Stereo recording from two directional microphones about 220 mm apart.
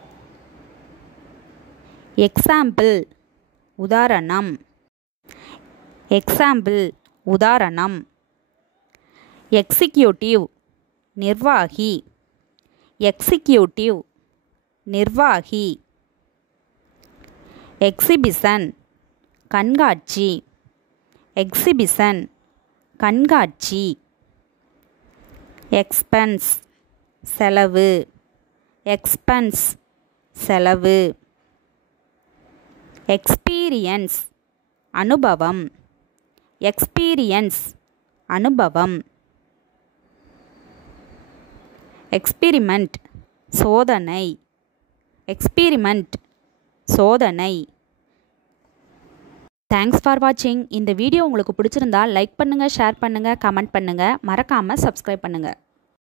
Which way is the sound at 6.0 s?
50° right (ahead or behind).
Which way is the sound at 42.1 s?
50° right (ahead or behind).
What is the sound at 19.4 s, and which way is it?
A woman's voice, 50° right (ahead or behind).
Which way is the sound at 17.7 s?
55° right (ahead or behind).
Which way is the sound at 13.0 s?
50° right (ahead or behind).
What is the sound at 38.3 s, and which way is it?
Speech, 50° right (ahead or behind).